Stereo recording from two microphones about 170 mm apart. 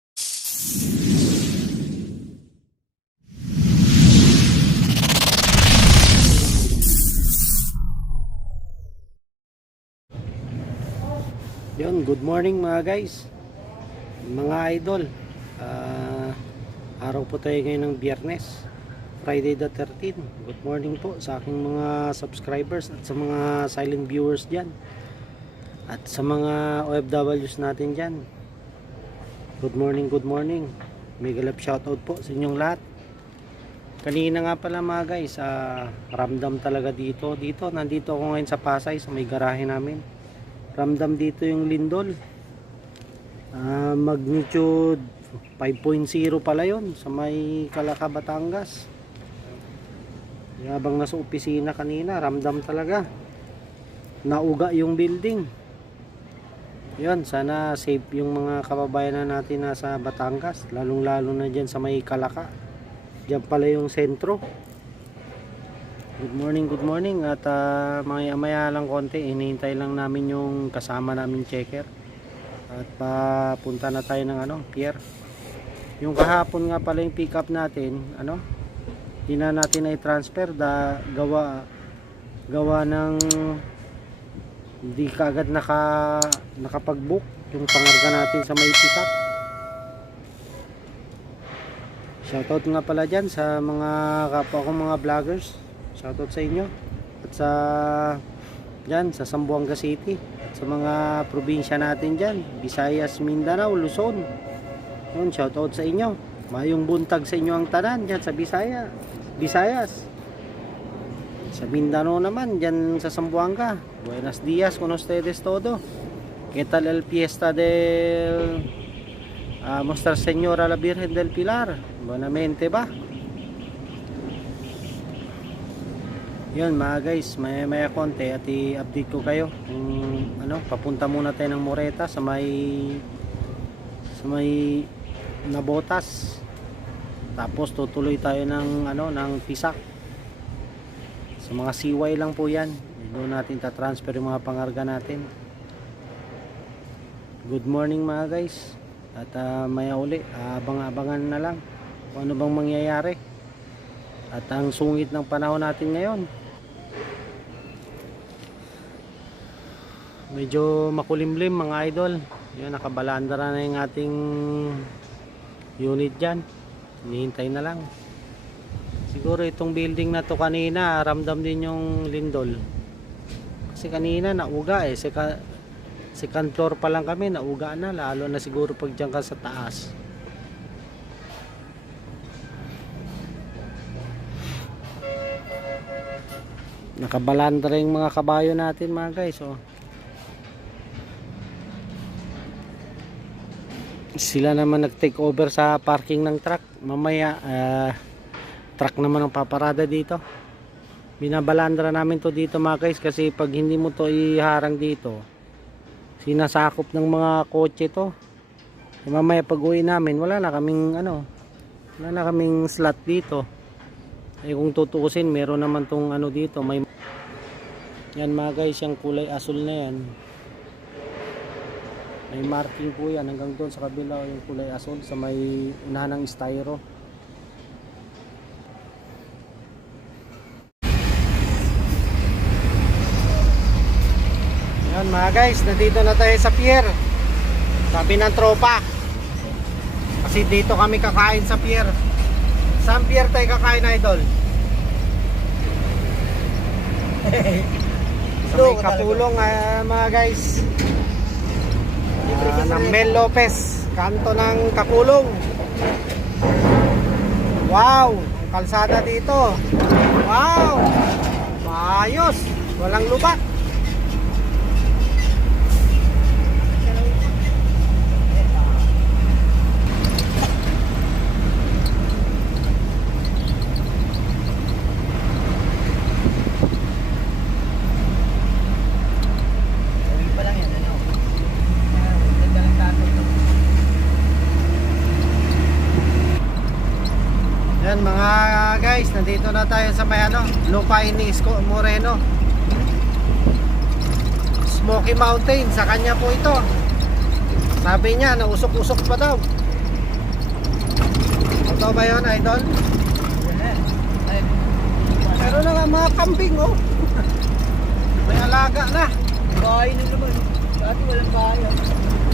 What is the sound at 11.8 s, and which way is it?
Speech, centre (ahead or behind).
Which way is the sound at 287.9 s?
Centre (ahead or behind).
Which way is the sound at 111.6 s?
Centre (ahead or behind).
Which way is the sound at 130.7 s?
Centre (ahead or behind).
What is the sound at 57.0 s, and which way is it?
Speech, centre (ahead or behind).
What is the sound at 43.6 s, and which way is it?
Speech, 15° right (ahead or behind).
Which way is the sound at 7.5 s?
Centre (ahead or behind).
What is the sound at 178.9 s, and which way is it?
Speech, centre (ahead or behind).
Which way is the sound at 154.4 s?
5° right (ahead or behind).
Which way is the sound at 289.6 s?
5° right (ahead or behind).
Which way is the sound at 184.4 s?
5° right (ahead or behind).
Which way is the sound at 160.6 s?
5° left (ahead or behind).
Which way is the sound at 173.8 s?
Centre (ahead or behind).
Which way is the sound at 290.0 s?
Centre (ahead or behind).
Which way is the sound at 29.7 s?
5° right (ahead or behind).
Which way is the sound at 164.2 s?
10° left (ahead or behind).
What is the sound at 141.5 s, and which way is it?
Speech, centre (ahead or behind).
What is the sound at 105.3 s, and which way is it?
Speech, 5° right (ahead or behind).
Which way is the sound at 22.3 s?
Centre (ahead or behind).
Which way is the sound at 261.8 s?
10° right (ahead or behind).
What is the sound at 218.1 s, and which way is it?
Speech, 35° right (ahead or behind).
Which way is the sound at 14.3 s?
Centre (ahead or behind).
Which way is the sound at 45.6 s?
5° right (ahead or behind).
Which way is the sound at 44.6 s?
15° right (ahead or behind).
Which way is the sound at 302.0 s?
5° left (ahead or behind).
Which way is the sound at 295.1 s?
5° right (ahead or behind).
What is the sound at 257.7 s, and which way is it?
Speech, 15° right (ahead or behind).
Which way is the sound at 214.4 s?
Centre (ahead or behind).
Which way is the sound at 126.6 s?
Centre (ahead or behind).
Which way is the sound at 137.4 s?
Centre (ahead or behind).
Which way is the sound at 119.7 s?
Centre (ahead or behind).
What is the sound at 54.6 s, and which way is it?
Speech, 5° right (ahead or behind).